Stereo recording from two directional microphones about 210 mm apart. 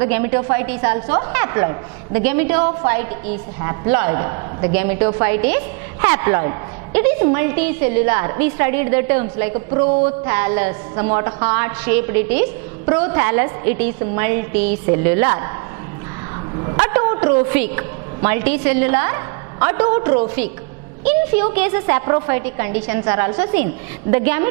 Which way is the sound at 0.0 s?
10° right (ahead or behind).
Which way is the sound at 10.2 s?
10° right (ahead or behind).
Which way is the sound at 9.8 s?
30° right (ahead or behind).